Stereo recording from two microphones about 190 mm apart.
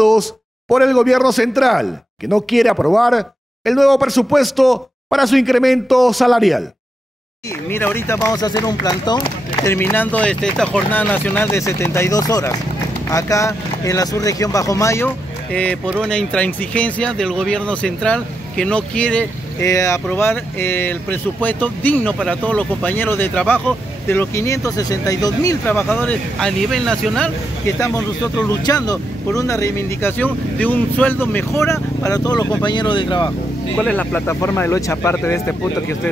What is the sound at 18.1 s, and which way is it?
Speech, 5° left (ahead or behind).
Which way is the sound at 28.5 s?
20° left (ahead or behind).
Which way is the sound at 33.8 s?
5° left (ahead or behind).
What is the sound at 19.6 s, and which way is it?
Speech, 15° left (ahead or behind).